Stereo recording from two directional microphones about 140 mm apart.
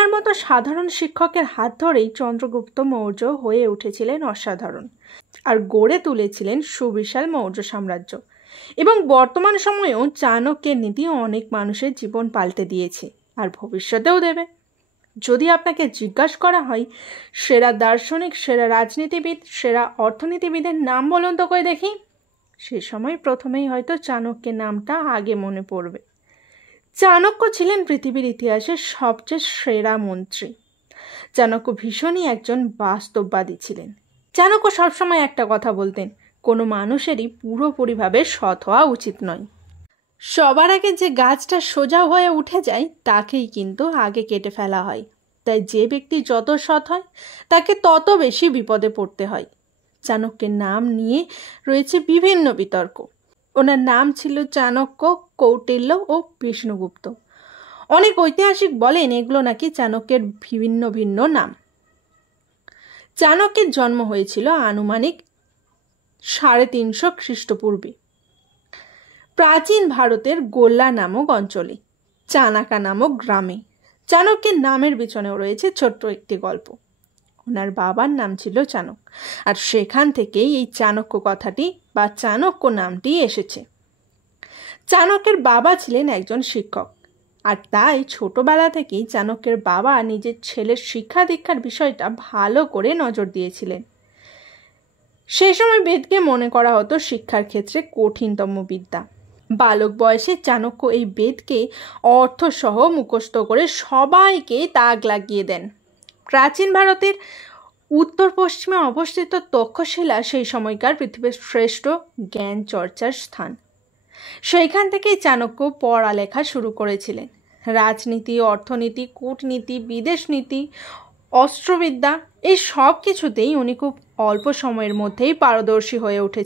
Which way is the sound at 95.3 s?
35° right (ahead or behind).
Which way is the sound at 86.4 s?
40° right (ahead or behind).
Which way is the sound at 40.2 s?
50° right (ahead or behind).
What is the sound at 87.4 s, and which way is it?
Speech, 50° right (ahead or behind).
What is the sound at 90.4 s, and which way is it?
Speech, 30° right (ahead or behind).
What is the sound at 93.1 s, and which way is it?
Speech, 25° right (ahead or behind).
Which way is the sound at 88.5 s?
55° right (ahead or behind).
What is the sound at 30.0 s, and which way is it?
A woman's voice, 30° right (ahead or behind).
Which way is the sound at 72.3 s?
60° right (ahead or behind).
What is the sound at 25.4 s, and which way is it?
A woman's voice, 20° right (ahead or behind).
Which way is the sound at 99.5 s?
45° right (ahead or behind).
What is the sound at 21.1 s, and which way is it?
A woman's voice, 25° right (ahead or behind).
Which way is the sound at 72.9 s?
45° right (ahead or behind).